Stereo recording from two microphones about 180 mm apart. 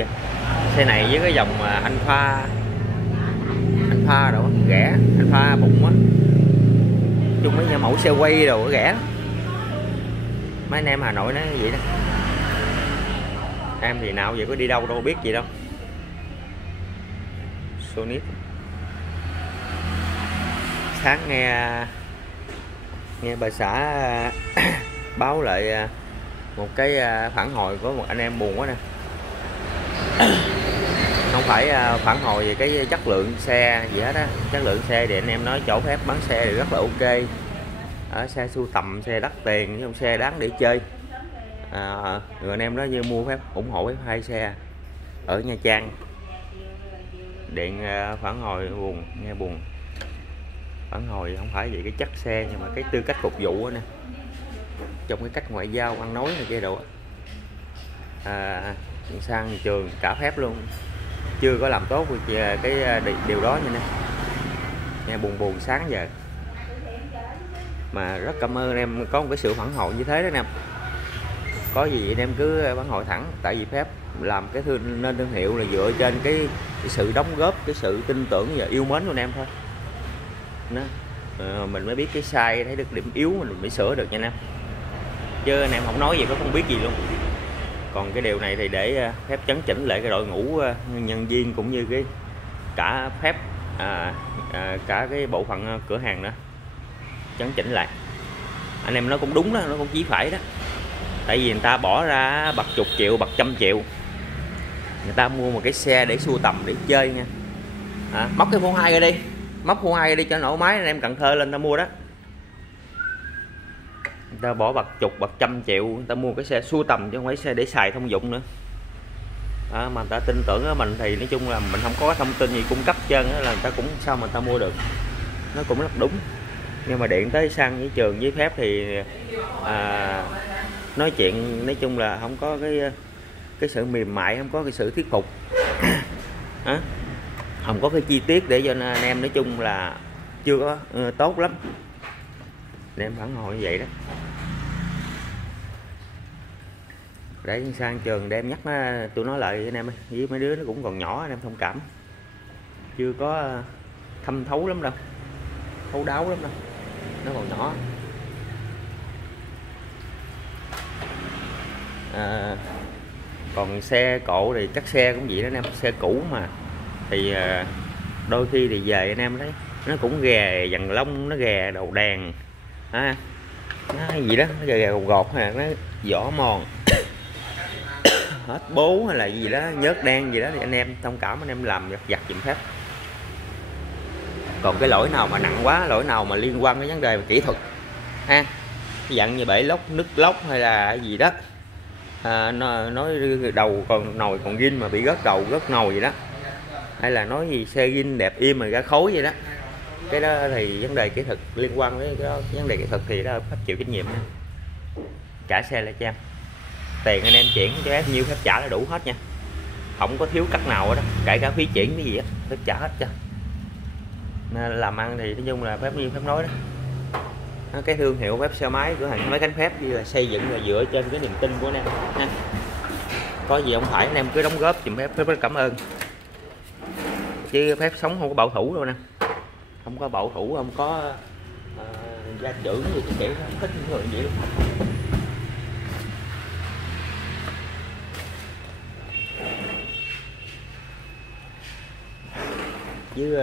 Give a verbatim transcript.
Xe này với cái dòng anh pha anh pha đâu rẻ, anh pha bụng á, chung với nhà mẫu xe quay đồ rẻ. Mấy anh em Hà Nội nói vậy đó. Em thì nào vậy, có đi đâu đâu biết gì đâu. Sonic. Sáng nghe nghe bà xã báo lại một cái phản hồi của một anh em buồn quá nè. Không phải phản hồi về cái chất lượng xe gì hết á. Chất lượng xe thì anh em nói chỗ phép bán xe thì rất là ok. Ở xe sưu tầm, xe đắt tiền, nhưng xe đáng để chơi. À, rồi anh em nói như mua phép ủng hộ hai xe ở Nha Trang. Điện phản hồi buồn, nghe buồn. Phản hồi không phải vì cái chất xe nhưng mà cái tư cách phục vụ nè, trong cái cách ngoại giao ăn nói này kia đồ, à, sang trường cả phép luôn, chưa có làm tốt cái điều đó như này. Nghe buồn buồn sáng giờ, mà rất cảm ơn em có một cái sự phản hồi như thế đó nè. Có gì anh em cứ phản hồi thẳng, tại vì phép làm cái thương nên thương hiệu là dựa trên cái, cái sự đóng góp, cái sự tin tưởng và yêu mến của anh em thôi. Đó. À, mình mới biết cái sai, thấy được điểm yếu mình mới sửa được nha anh em, chứ anh em không nói gì có không biết gì luôn. Còn cái điều này thì để phép chấn chỉnh lại cái đội ngũ nhân viên cũng như cái cả phép à, à, cả cái bộ phận cửa hàng nữa, chấn chỉnh lại. Anh em nó cũng đúng đó, nó cũng chỉ phải đó. Tại vì người ta bỏ ra bạc chục triệu, bạc trăm triệu, người ta mua một cái xe để sưu tầm, để chơi nha. À, móc cái phô hai ra đi, móc phô hai ra đi cho nổ máy, anh em Cần Thơ lên ta mua đó. Người ta bỏ bạc chục, bạc trăm triệu, người ta mua cái xe sưu tầm chứ không phải xe để xài thông dụng nữa. À, mà người ta tin tưởng ở mình thì nói chung là mình không có thông tin gì cung cấp chân là người ta cũng sao mà người ta mua được, nó cũng rất đúng. Nhưng mà điện tới xăng với trường với phép thì à, nói chuyện nói chung là không có cái cái sự mềm mại, không có cái sự thuyết phục. À, không có cái chi tiết để cho anh em nói chung là chưa có uh, tốt lắm. Để em phản hồi như vậy đó, để sang trường đem nhắc nó, tụi nó lại anh em ơi. Với mấy đứa nó cũng còn nhỏ, anh em thông cảm, chưa có thâm thấu lắm đâu, thấu đáo lắm đâu, nó còn nhỏ. À, còn xe cộ thì các xe cũng vậy đó anh em, xe cũ mà thì à, đôi khi thì về anh em thấy nó cũng ghè dằn lông, nó ghè đầu đèn, à, nó gì đó, nó ghè ghè gột gột hay nó vỏ mòn hết bố hay là gì đó, nhớt đen gì đó thì anh em thông cảm, anh em làm giặt giặt giùm phép. Còn cái lỗi nào mà nặng quá, lỗi nào mà liên quan đến vấn đề về kỹ thuật ha, dặn như bể lốc, nứt lốc hay là gì đó, à, nói đầu còn nồi còn gin mà bị rớt đầu rớt nồi vậy đó, hay là nói gì xe gin đẹp im mà ra khối vậy đó, cái đó thì vấn đề kỹ thuật liên quan đến cái, đó, cái vấn đề kỹ thuật thì đó phép chịu trách nhiệm nha. Trả xe lại cho em, tiền anh em chuyển cho em nhiêu phép trả là đủ hết nha, không có thiếu cắt nào đó, kể cả phí chuyển cái gì á phép trả hết cho. Nên làm ăn thì nói chung là phép như phép nói đó, cái thương hiệu phép xe máy, cửa hàng máy cánh phép như là xây dựng là dựa trên cái niềm tin của anh em ha. Có gì không phải anh em cứ đóng góp dùm phép, phép rất cảm ơn, chứ phép sống không có bảo thủ đâu nè, không có bảo thủ, không có uh, gia trưởng gì cái kiểu, không thích những người vậy luôn. Chứ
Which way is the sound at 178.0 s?
30° left (ahead or behind).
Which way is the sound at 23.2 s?
10° left (ahead or behind).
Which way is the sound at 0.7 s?
10° left (ahead or behind).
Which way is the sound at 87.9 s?
10° left (ahead or behind).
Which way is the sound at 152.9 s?
10° left (ahead or behind).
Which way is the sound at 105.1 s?
10° left (ahead or behind).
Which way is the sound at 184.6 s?
15° left (ahead or behind).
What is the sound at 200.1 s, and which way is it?
Speech, 20° left (ahead or behind).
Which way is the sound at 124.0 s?
20° left (ahead or behind).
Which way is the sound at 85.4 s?
5° left (ahead or behind).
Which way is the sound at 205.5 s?
10° left (ahead or behind).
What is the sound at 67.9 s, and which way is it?
Speech, 10° left (ahead or behind).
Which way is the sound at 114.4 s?
10° left (ahead or behind).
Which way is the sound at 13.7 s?
10° left (ahead or behind).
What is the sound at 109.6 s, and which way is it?
Speech, 20° left (ahead or behind).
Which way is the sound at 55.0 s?
20° left (ahead or behind).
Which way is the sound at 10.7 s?
15° left (ahead or behind).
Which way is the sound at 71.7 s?
15° left (ahead or behind).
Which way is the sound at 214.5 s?
10° left (ahead or behind).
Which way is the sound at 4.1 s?
15° left (ahead or behind).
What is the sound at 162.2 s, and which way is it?
Speech, 25° left (ahead or behind).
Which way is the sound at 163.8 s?
10° left (ahead or behind).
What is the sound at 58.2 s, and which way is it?
Speech, 15° left (ahead or behind).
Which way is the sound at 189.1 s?
30° left (ahead or behind).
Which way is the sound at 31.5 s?
15° left (ahead or behind).